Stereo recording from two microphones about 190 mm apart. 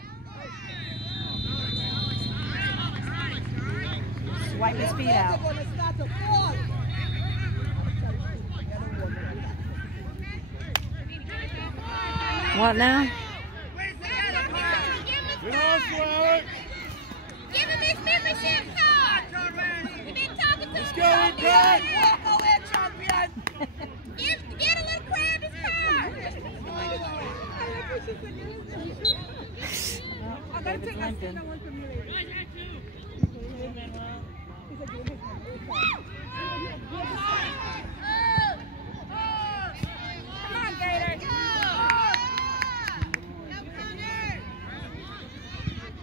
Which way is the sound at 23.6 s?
55° left (ahead or behind).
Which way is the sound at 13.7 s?
60° left (ahead or behind).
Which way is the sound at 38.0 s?
50° left (ahead or behind).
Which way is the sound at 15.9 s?
55° right (ahead or behind).